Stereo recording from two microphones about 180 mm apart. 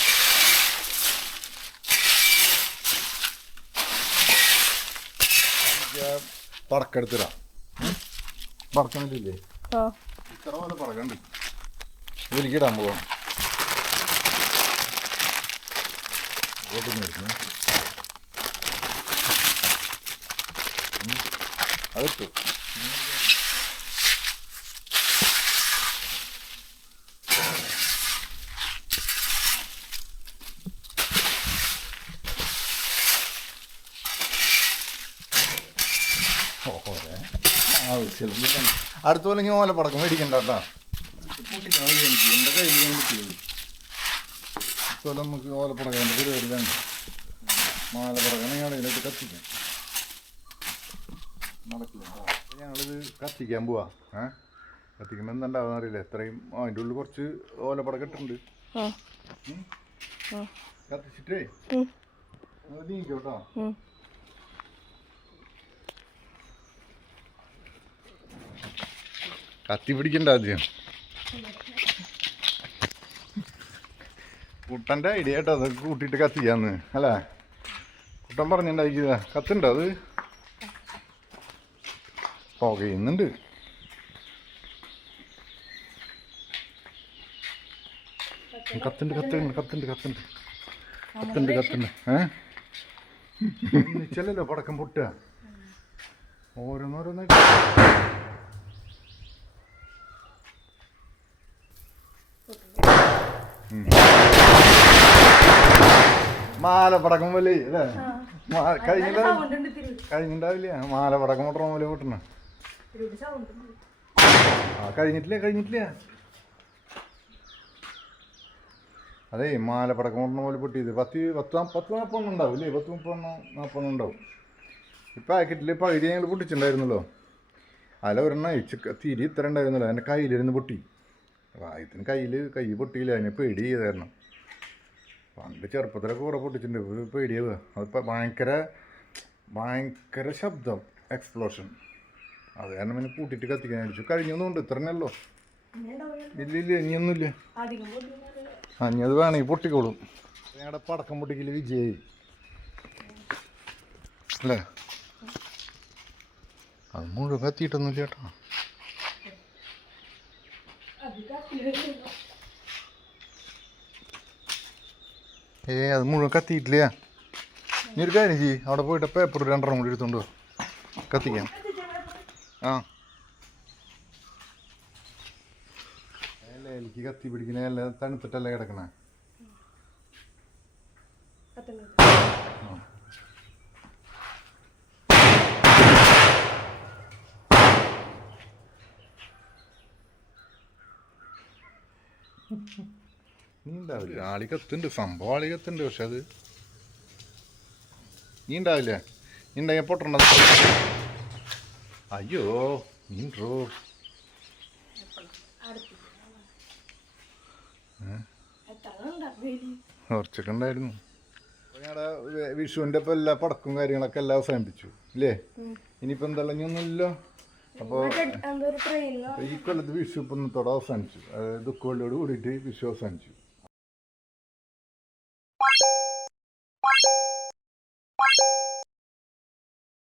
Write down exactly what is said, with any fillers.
പടക്കെടുത്തിടാ പടക്കണില്ലേ ഇത്ര പോലെ പടക്കണ്ട് ഇതിലേക്കിടാൻ പോവാം. അതിട്ടു അടുത്ത പോലെ ഇങ്ങനെ പോലെ പടക്കം മേടിക്കണ്ട കേട്ടാ. എനിക്ക് എൻ്റെ കയ്യിൽ ഞാൻ കിട്ടിയത് ഇതുപോലെ നമുക്ക് ഓല പടക്കാൻ്റെ പരിപാടി വേണ്ട. മാല പടക്കാൻ ഞങ്ങളിതിലേക്ക് കത്തിക്കാം നടക്കില്ല. ഞങ്ങളിത് കത്തിക്കാൻ പോവാ. ഏ കത്തിക്കുമ്പോൾ എന്തുണ്ടാവുന്ന അറിയില്ല. എത്രയും അതിൻ്റെ ഉള്ളിൽ കുറച്ച് ഓല പടക്കം ഇട്ടുണ്ട്. കത്തിച്ചിട്ടേ നീക്കോട്ടോ. കത്തി പിടിക്കണ്ട ആദ്യം. കുട്ടൻ്റെ ഐഡിയ കേട്ടോ അത് കൂട്ടിയിട്ട് കത്തിക്കാന്ന് അല്ലേ. കുട്ടൻ പറഞ്ഞിട്ടുണ്ടാക്കിയതാ. കത്തുണ്ടോ അത്? പുകയുന്നുണ്ട്. കത്തുണ്ട് കത്തുണ്ട് കത്തുണ്ട് കത്തുണ്ട് കത്തുണ്ട് കത്തുണ്ട് ഏ ഒന്നിച്ചല്ലോ പടക്കം പൊട്ടുക. ഓരോന്നോരോന്നായിട്ട് മാല പടക്കം പോലെ അല്ലേ. കഴിഞ്ഞില്ല കഴിഞ്ഞിട്ടുണ്ടാവില്ല. മാല പടക്കം പൊട്ടണ പോലെ പൊട്ടണ. ആ കഴിഞ്ഞിട്ടില്ല കഴിഞ്ഞിട്ടില്ല. അതേ മാല പടക്കം പൊട്ടണ പോലെ പൊട്ടിയത്. പത്ത് പത്ത് പത്ത് നാൽപ്പതെണ്ണം ഉണ്ടാവും അല്ലേ. പത്ത് മുപ്പതെണ്ണം നാൽപ്പതെണ്ണം ഉണ്ടാവും. ഈ പാക്കറ്റിൽ പകുതി ഞങ്ങൾ പൊട്ടിച്ചിട്ടുണ്ടായിരുന്നല്ലോ. അതിൽ ഒരെണ്ണം അയച്ച് തിരി ഇത്ര ഉണ്ടായിരുന്നല്ലോ. എൻ്റെ കയ്യിലിരുന്ന് പൊട്ടി. വായത്തിന് കയ്യിൽ കൈ പൊട്ടിയില്ല. അതിനെ പേടി ചെയ്തായിരുന്നു. പണ്ട് ചെറുപ്പത്തിലൊക്കെ കുറേ പൊട്ടിച്ചിട്ടുണ്ട്. പേടിയാവുക. അതിപ്പോൾ ഭയങ്കര ഭയങ്കര ശബ്ദം എക്സ്പ്ലോഷൻ. അത് കാരണം പിന്നെ കൂട്ടിയിട്ട് കത്തിക്കാൻ അടിച്ചു. കഴിഞ്ഞൊന്നുമുണ്ട്. ഇത്രനല്ലോ. ഇല്ല ഇല്ല ഇനിയൊന്നുമില്ല. ആ ഇനി അത് വേണമെങ്കിൽ പൊട്ടിക്കോളും. ഞങ്ങളുടെ പടക്കം പൊട്ടിക്കൽ വിജയായി അല്ലേ. അത് മുഴുവൻ കത്തിയിട്ടൊന്നുമില്ല കേട്ടോ. ഏ അത് മുഴുവൻ കത്തിയിട്ടില്ല. ഇനി ഒരു കാര്യം ചെയ്യ്. അവിടെ പോയിട്ട് പേപ്പർ രണ്ടെണ്ണം കൂടി എടുത്തോണ്ടോ കത്തിക്കാം. ആ അല്ല എനിക്ക് കത്തി പിടിക്കണേ. അല്ല തണുത്തിട്ടല്ലേ കിടക്കണേ. നീ ഉണ്ടാവില്ല. ആളി കത്തുണ്ട്. സംഭവം ആളി കത്തുണ്ട്. പക്ഷെ അത് നീ ഉണ്ടാവില്ല. നീ ഉണ്ടായാൽ പൊട്ടണത്. അയ്യോ നീണ്ടോ. കുറച്ചൊക്കെ ഉണ്ടായിരുന്നു. ഞങ്ങളുടെ വിഷുവിൻ്റെ ഇപ്പം എല്ലാ പടക്കും കാര്യങ്ങളൊക്കെ എല്ലാം അവസാനിപ്പിച്ചു ഇല്ലേ. ഇനിയിപ്പോൾ എന്തായാലും ഇനിയൊന്നുമില്ലോ. അപ്പോൾ ഈ കൊല്ലത്ത് വിഷു ഇന്നത്തോടെ അവസാനിച്ചു. ദുഃഖവെള്ളിയോട് കൂടിയിട്ട് വിഷു അവസാനിച്ചു.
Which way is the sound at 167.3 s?
5° left (ahead or behind).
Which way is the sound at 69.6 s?
10° right (ahead or behind).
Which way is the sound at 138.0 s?
10° left (ahead or behind).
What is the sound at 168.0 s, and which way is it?
Speech, 10° right (ahead or behind).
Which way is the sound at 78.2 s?
Centre (ahead or behind).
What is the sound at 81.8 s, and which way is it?
Dog, 40° left (ahead or behind).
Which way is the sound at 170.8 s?
10° right (ahead or behind).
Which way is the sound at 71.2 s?
Centre (ahead or behind).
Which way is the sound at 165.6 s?
20° right (ahead or behind).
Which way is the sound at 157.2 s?
Centre (ahead or behind).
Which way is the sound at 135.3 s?
10° left (ahead or behind).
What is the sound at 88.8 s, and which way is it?
A man's voice, 10° right (ahead or behind).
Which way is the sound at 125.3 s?
5° left (ahead or behind).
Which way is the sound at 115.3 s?
10° left (ahead or behind).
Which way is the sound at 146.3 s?
10° left (ahead or behind).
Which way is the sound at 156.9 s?
15° left (ahead or behind).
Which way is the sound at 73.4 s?
15° left (ahead or behind).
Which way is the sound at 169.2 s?
5° right (ahead or behind).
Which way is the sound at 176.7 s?
15° left (ahead or behind).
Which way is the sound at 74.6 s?
5° left (ahead or behind).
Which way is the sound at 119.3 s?
5° left (ahead or behind).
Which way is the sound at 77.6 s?
15° left (ahead or behind).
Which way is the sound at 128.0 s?
5° left (ahead or behind).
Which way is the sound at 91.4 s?
10° right (ahead or behind).